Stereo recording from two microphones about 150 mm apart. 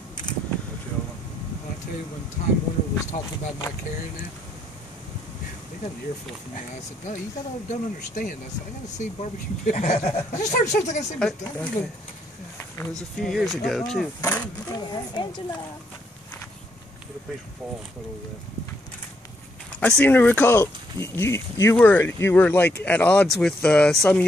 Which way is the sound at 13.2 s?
Centre (ahead or behind).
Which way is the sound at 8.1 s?
60° left (ahead or behind).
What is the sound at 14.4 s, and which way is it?
Speech, 25° left (ahead or behind).